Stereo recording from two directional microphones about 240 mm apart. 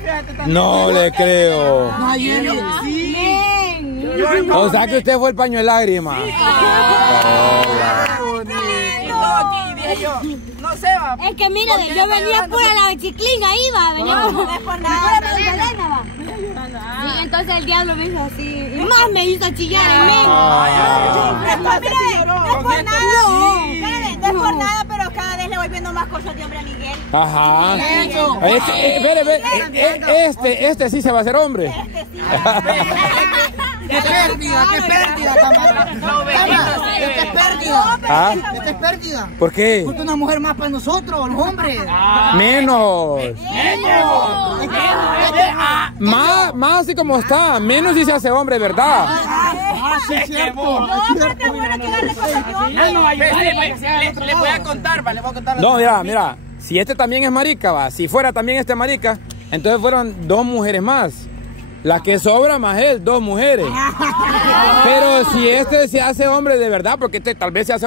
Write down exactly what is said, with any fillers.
No le creo. Sí. O sea que usted fue el paño de lágrimas. Sí. No se va. Es que mire, yo venía por la bicicleta, iba, venía por nada. Y entonces el diablo me hizo así, y más me hizo chillar. No es por nada, no es por nada, pero cada vez le voy viendo más cosas de hombre a Miguel. Ajá. Este, este sí se va a hacer hombre. Este sí. ¡Qué pérdida, qué pérdida, Tamara! ¡Qué pérdida! ¿Ah? ¡Esta es pérdida! ¿Por qué? Porque una mujer más para nosotros, los hombres. Ah, ¡menos! ¡Menos! Más, más así como está. Menos si se hace hombre, ¿verdad? Ah, sí, es cierto. No, porque es bueno que darle cosas de hombre. Le voy a contar, ¿va? Le voy a contar. No, mira, mira. Si este también es marica, va. Si fuera también este marica, entonces fueron dos mujeres más. La que sobra más él, dos mujeres. Pero si este se hace hombre de verdad, porque este tal vez se hace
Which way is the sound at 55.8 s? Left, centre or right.
Centre.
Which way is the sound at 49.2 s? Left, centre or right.
Centre.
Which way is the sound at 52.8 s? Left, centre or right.
Right.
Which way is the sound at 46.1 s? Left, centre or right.
Centre.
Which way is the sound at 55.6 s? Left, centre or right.
Left.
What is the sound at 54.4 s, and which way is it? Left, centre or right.
Speech, centre.